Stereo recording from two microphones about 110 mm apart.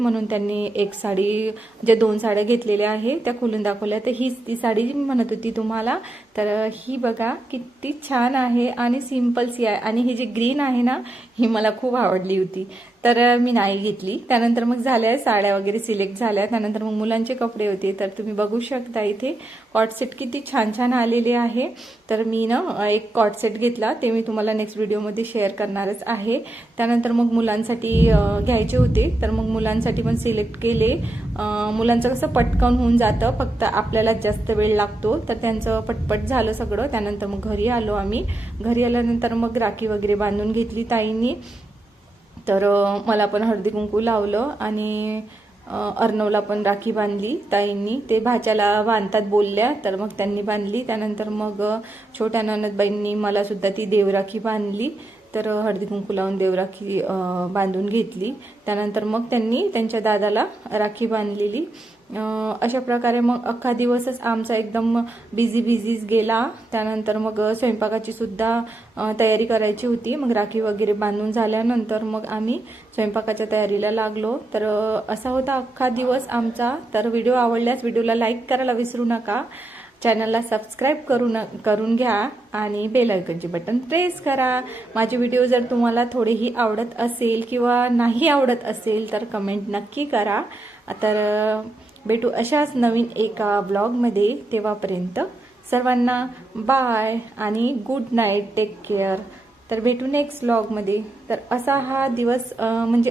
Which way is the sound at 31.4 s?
10° right (ahead or behind).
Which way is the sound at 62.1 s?
10° right (ahead or behind).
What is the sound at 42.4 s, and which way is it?
A woman's voice, 20° right (ahead or behind).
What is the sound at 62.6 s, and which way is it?
A woman's voice, 20° right (ahead or behind).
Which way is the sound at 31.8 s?
20° right (ahead or behind).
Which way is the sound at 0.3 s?
15° right (ahead or behind).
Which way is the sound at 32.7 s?
10° right (ahead or behind).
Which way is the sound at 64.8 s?
5° right (ahead or behind).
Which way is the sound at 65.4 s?
20° right (ahead or behind).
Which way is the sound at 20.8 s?
20° right (ahead or behind).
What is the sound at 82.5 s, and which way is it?
A woman's voice, 20° right (ahead or behind).